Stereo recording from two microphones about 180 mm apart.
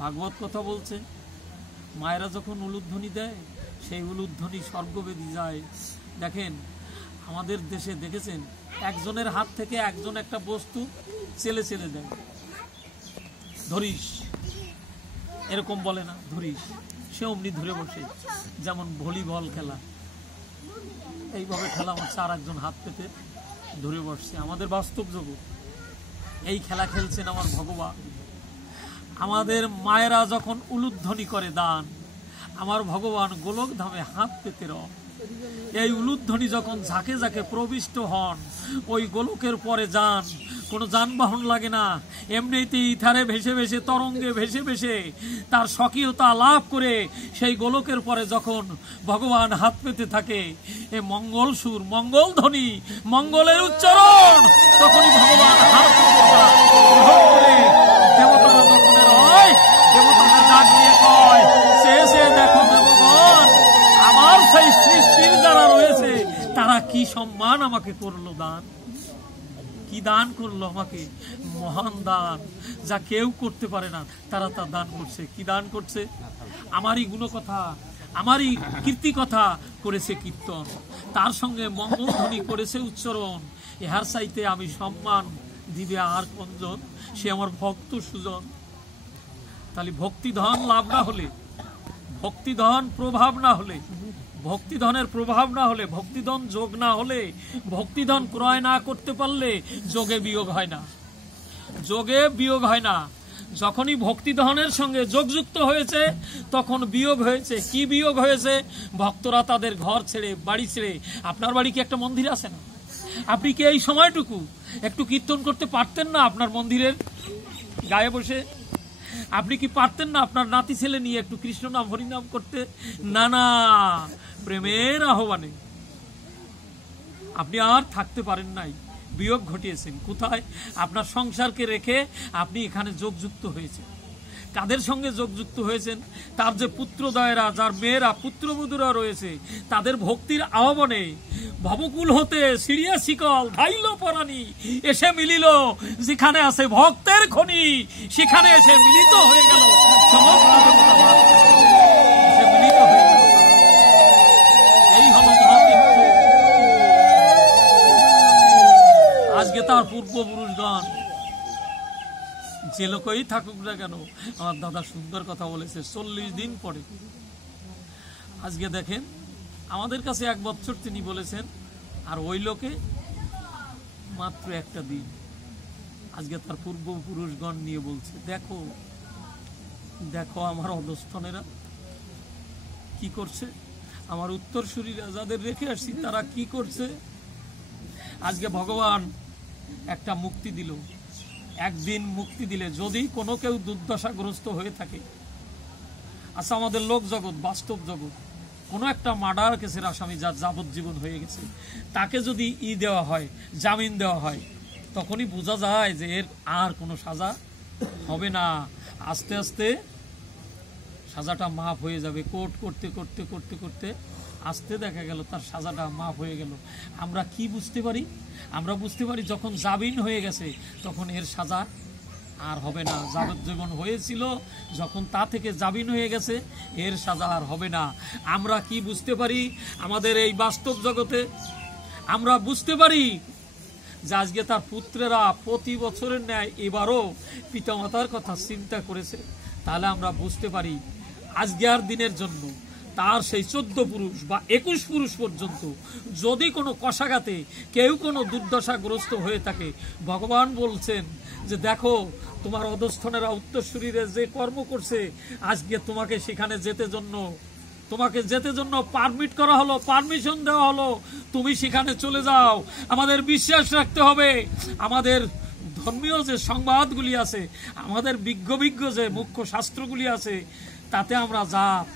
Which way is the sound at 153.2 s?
60° right (ahead or behind).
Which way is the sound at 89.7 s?
Centre (ahead or behind).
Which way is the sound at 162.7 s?
Centre (ahead or behind).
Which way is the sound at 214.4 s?
Centre (ahead or behind).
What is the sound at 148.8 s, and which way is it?
Speech, 60° right (ahead or behind).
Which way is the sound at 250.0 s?
5° left (ahead or behind).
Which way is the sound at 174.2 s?
Centre (ahead or behind).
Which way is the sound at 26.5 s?
Centre (ahead or behind).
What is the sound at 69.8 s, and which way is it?
Speech, centre (ahead or behind).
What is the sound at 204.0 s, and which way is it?
A man's voice, centre (ahead or behind).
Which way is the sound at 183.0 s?
Centre (ahead or behind).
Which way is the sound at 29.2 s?
Centre (ahead or behind).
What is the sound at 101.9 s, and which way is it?
A man's voice, 5° right (ahead or behind).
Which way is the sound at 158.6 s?
60° right (ahead or behind).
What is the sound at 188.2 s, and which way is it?
Speech, 5° left (ahead or behind).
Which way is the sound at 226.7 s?
Centre (ahead or behind).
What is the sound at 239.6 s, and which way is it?
A man's voice, 5° left (ahead or behind).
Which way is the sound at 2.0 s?
Centre (ahead or behind).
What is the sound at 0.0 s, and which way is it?
Speech, centre (ahead or behind).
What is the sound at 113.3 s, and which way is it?
Speech, 10° right (ahead or behind).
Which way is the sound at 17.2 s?
5° right (ahead or behind).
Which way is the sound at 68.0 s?
5° right (ahead or behind).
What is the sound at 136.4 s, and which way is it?
Speech, centre (ahead or behind).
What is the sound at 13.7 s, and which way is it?
Speech, centre (ahead or behind).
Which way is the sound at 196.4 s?
Centre (ahead or behind).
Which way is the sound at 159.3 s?
Centre (ahead or behind).